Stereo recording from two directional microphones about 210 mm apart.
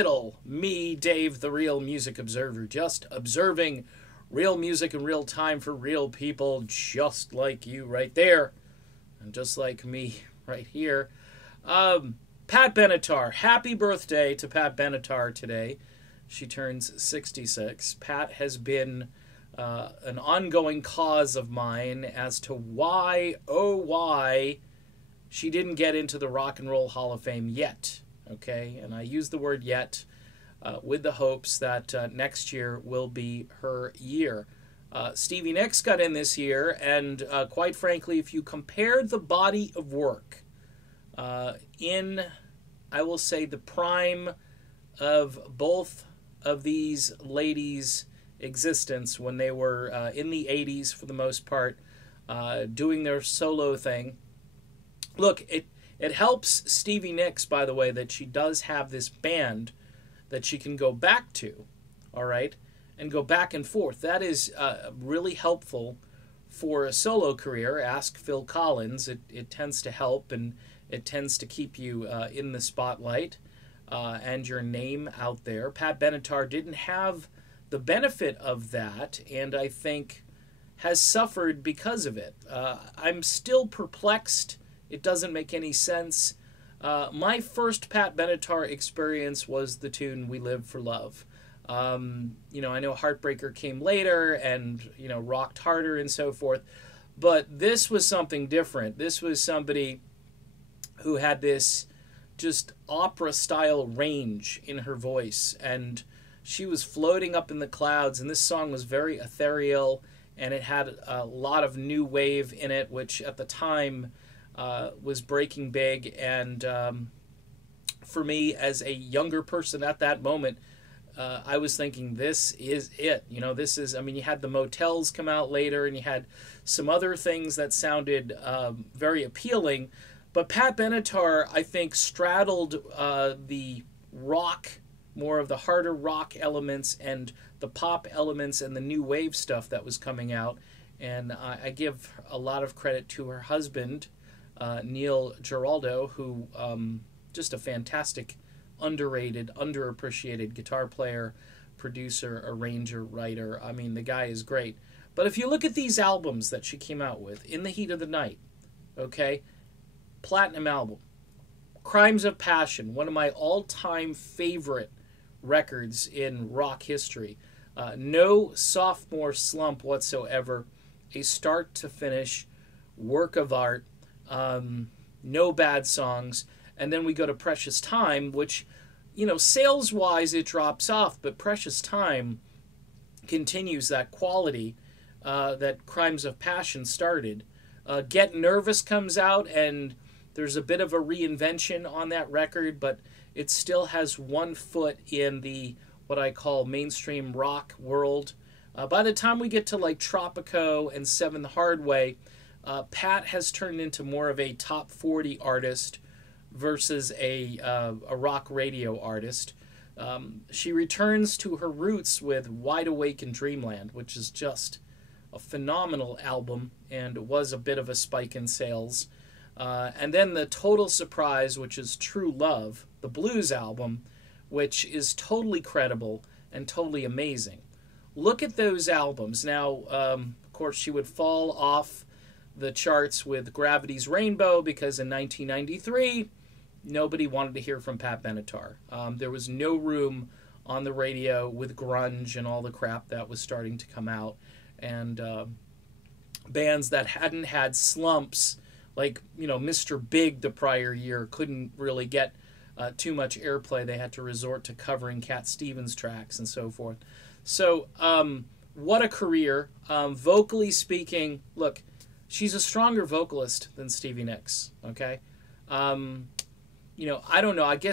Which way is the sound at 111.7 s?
15° left (ahead or behind).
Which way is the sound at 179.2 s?
20° left (ahead or behind).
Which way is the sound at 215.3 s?
20° left (ahead or behind).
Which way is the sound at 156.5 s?
15° left (ahead or behind).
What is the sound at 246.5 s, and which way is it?
Speech, 20° left (ahead or behind).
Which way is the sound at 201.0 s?
20° left (ahead or behind).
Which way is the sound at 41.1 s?
15° left (ahead or behind).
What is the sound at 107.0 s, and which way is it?
Speech, 15° left (ahead or behind).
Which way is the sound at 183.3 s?
15° left (ahead or behind).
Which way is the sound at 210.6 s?
15° left (ahead or behind).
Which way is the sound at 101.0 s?
20° left (ahead or behind).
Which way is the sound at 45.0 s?
20° left (ahead or behind).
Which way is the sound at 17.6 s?
15° left (ahead or behind).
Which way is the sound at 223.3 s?
15° left (ahead or behind).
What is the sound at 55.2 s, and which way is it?
Speech, 20° left (ahead or behind).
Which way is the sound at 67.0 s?
20° left (ahead or behind).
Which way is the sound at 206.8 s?
15° left (ahead or behind).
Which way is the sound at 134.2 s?
15° left (ahead or behind).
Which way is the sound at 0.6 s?
15° left (ahead or behind).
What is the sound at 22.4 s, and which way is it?
Speech, 15° left (ahead or behind).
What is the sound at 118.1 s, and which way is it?
Speech, 15° left (ahead or behind).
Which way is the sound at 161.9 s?
15° left (ahead or behind).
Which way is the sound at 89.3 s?
15° left (ahead or behind).